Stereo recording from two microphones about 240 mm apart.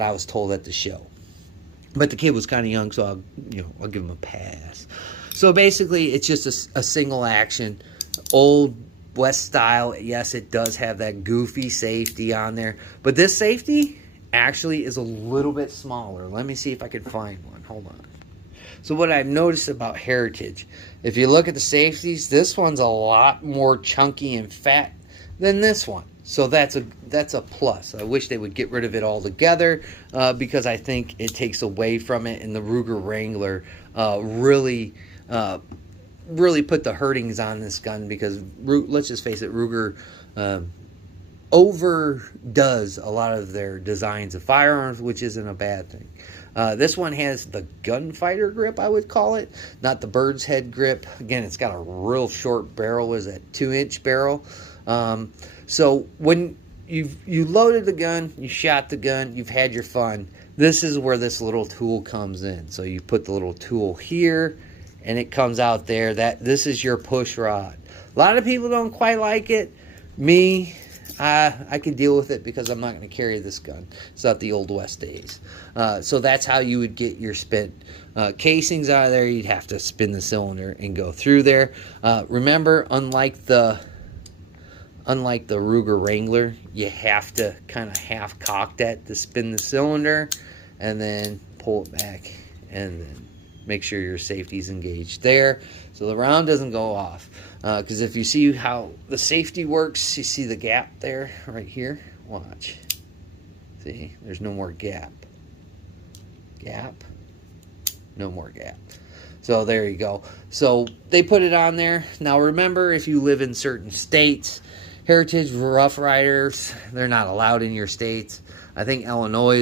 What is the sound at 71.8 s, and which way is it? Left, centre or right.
Speech, centre.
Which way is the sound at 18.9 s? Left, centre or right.
Centre.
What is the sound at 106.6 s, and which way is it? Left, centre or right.
Speech, centre.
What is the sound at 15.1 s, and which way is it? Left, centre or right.
Speech, centre.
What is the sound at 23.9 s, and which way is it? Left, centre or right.
Speech, centre.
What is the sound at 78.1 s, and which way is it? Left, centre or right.
Speech, right.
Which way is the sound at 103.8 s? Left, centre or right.
Centre.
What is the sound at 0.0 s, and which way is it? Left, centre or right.
Speech, centre.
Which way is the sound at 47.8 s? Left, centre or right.
Centre.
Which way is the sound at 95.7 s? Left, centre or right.
Right.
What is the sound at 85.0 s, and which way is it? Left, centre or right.
Speech, centre.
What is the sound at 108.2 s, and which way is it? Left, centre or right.
Speech, centre.